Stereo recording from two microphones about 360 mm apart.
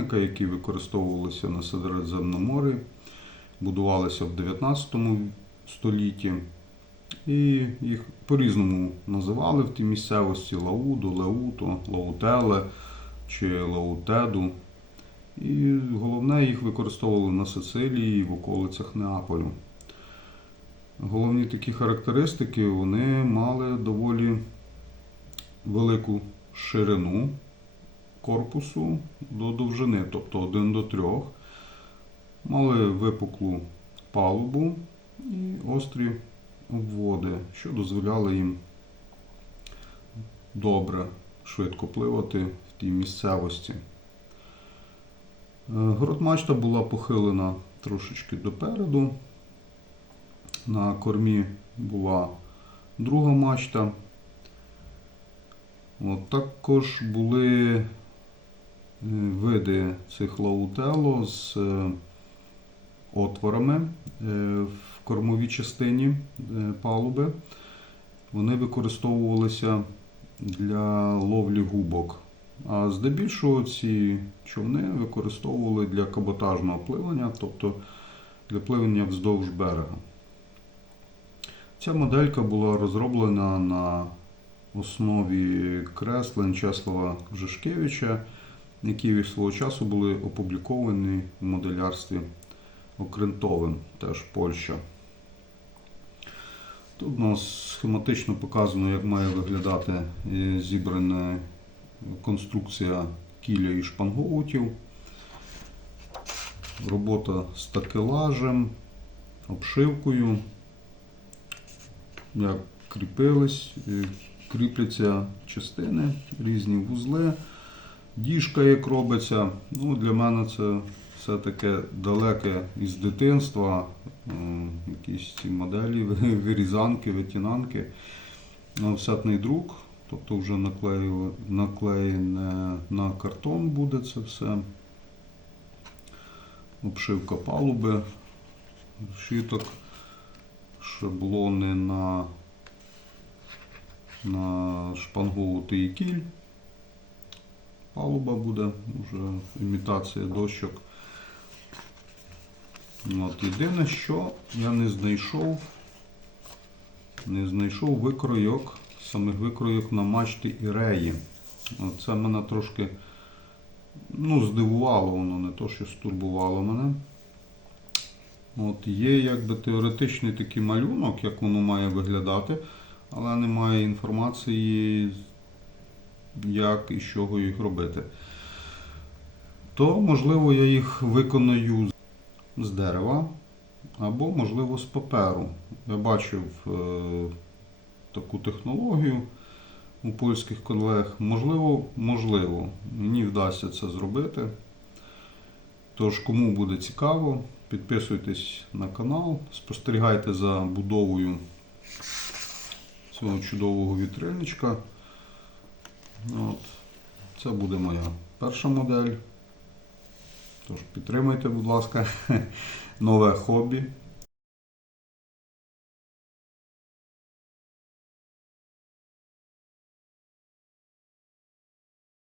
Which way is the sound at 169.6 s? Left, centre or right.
Centre.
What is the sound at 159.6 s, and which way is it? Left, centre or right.
Speech, centre.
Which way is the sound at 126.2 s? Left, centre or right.
Centre.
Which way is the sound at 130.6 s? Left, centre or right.
Centre.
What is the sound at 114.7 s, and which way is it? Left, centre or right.
Speech, centre.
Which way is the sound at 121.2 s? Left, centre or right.
Centre.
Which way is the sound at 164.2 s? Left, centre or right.
Centre.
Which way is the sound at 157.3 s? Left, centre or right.
Centre.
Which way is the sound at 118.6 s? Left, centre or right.
Centre.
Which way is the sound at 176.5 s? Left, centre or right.
Centre.